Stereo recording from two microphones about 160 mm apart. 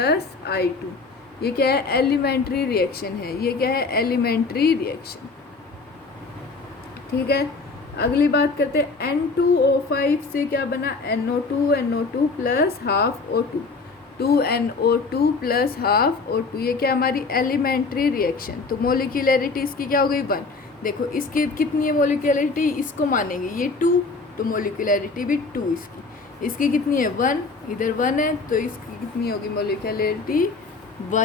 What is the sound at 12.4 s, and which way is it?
Speech, 75° left (ahead or behind).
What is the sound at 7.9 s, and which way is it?
Speech, 80° left.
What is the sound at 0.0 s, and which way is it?
A woman's voice, 90° left.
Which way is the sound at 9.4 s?
90° left.